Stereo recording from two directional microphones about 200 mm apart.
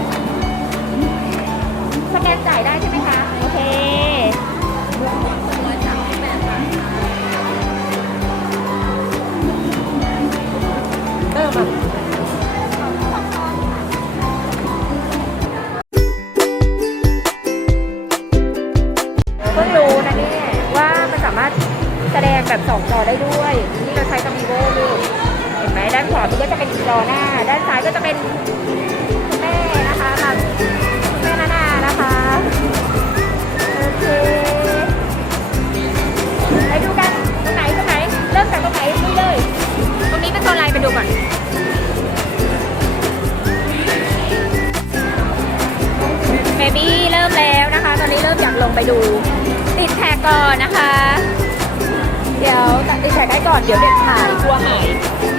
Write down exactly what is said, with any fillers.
สแกนจ่ายได้ใช่ไหมคะโอเคเติมอ่ะเพิ่งรู้นะเนี่ยว่ามันสามารถแสดงแบบสองจอได้ด้วยนี่เราใช้กับ vivo ลูกเห็นไหมด้านขวามันก็จะเป็นจอหน้าด้านซ้ายก็จะเป็นแม่นะคะแบบแม่นานานะคะโอเคไปดูกันตรงไหนตรงไหนเริ่มจากตรงไหนนี่เลยตรงนี้เป็นโซนอะไรไปดูก่อนเบบี้เริ่มแล้วนะคะตอนนี้เริ่มอยากลงไปดูติดแท็กก่อนนะคะเดี๋ยวติดแท็กได้ก่อนเดี๋ยวเด็กหายกลัวหาย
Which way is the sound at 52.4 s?
15° left (ahead or behind).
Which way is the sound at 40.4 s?
5° right (ahead or behind).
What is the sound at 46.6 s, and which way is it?
Music, 5° left (ahead or behind).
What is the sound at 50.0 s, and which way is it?
Music, 5° left (ahead or behind).